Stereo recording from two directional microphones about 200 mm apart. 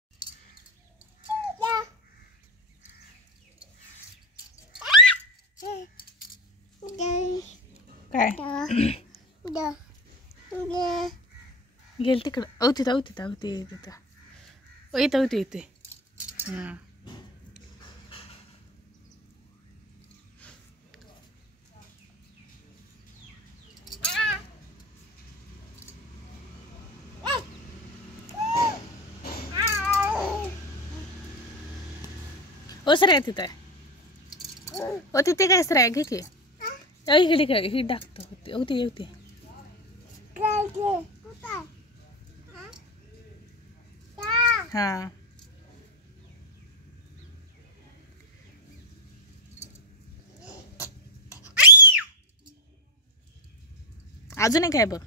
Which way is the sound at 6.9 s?
35° left (ahead or behind).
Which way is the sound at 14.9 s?
Centre (ahead or behind).